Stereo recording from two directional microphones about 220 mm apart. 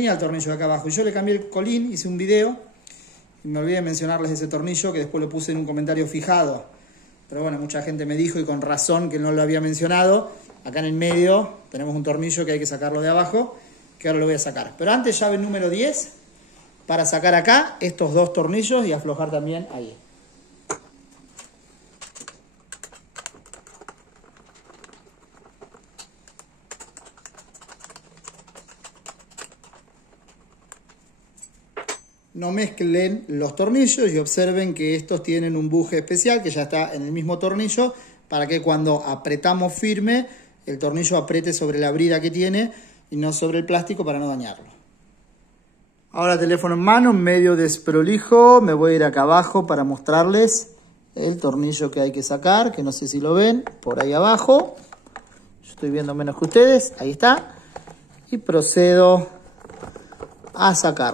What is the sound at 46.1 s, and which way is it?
A man's voice, 10° left (ahead or behind).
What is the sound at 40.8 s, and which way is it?
Speech, 35° left (ahead or behind).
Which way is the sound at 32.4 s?
40° left (ahead or behind).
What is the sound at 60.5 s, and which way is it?
A man's voice, 15° left (ahead or behind).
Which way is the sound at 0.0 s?
45° left (ahead or behind).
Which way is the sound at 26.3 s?
5° left (ahead or behind).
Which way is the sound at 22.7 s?
20° left (ahead or behind).